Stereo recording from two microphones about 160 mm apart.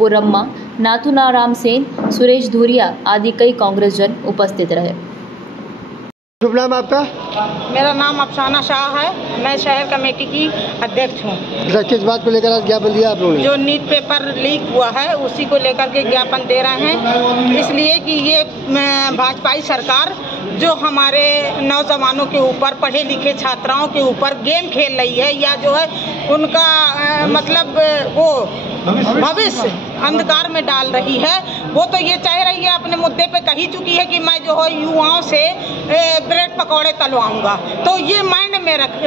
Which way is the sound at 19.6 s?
15° left (ahead or behind).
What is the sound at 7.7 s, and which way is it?
A man's voice, 10° left (ahead or behind).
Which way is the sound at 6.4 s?
10° right (ahead or behind).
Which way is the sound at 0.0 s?
25° right (ahead or behind).